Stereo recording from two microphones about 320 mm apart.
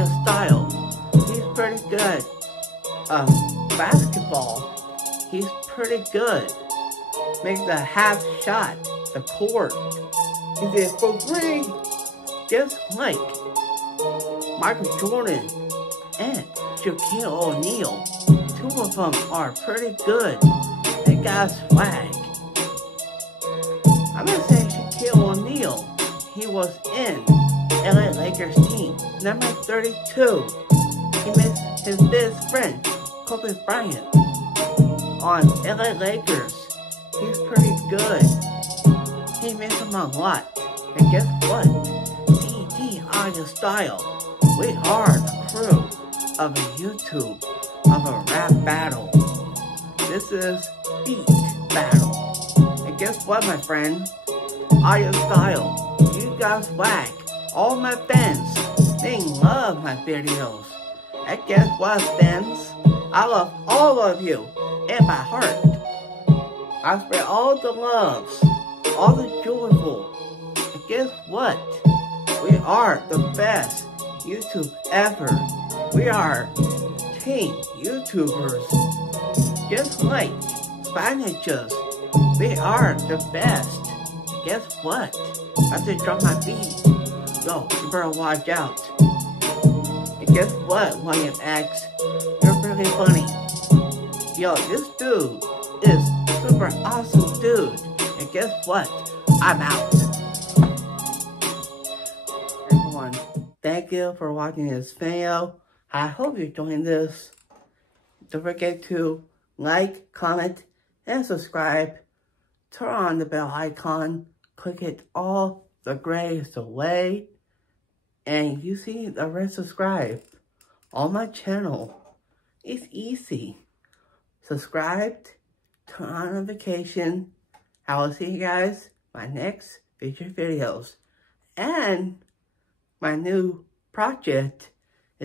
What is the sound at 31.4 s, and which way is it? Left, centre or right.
Music, centre.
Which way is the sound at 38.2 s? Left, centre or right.
Right.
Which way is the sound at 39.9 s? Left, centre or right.
Centre.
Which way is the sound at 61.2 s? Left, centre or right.
Centre.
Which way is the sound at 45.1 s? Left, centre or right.
Centre.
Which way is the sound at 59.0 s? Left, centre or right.
Centre.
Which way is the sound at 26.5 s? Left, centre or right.
Centre.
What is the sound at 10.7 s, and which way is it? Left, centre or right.
Speech, centre.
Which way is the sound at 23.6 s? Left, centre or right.
Right.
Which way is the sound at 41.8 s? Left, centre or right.
Right.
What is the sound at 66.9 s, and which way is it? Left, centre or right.
Speech, centre.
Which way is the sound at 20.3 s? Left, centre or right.
Right.